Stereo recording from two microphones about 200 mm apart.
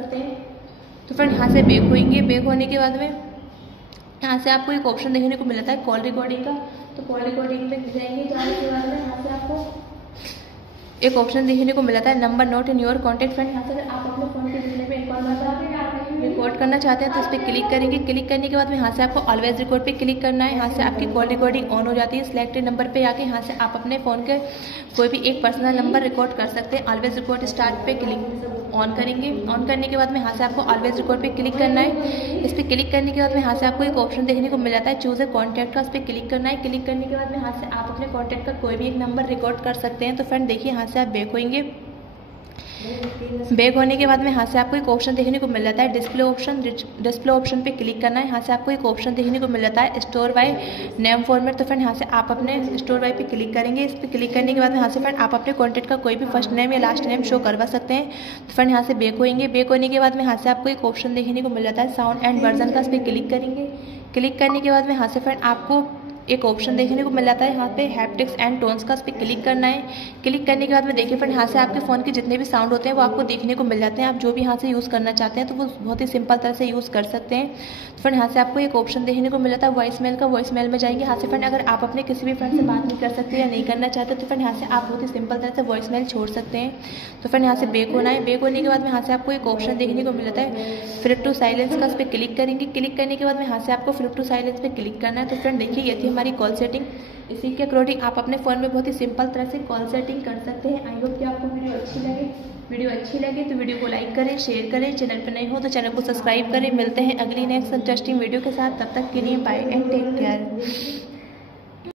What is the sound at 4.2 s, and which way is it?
A woman's voice, 50° right (ahead or behind).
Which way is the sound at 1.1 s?
55° right (ahead or behind).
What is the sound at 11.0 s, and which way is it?
A woman's voice, 55° right (ahead or behind).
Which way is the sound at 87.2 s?
50° right (ahead or behind).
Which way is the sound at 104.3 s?
55° right (ahead or behind).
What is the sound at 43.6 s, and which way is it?
A woman's voice, 50° right (ahead or behind).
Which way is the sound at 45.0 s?
50° right (ahead or behind).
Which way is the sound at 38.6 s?
55° right (ahead or behind).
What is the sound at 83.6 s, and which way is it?
A woman's voice, 40° right (ahead or behind).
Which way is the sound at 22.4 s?
50° right (ahead or behind).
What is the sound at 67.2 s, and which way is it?
A woman's voice, 40° right (ahead or behind).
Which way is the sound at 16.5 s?
50° right (ahead or behind).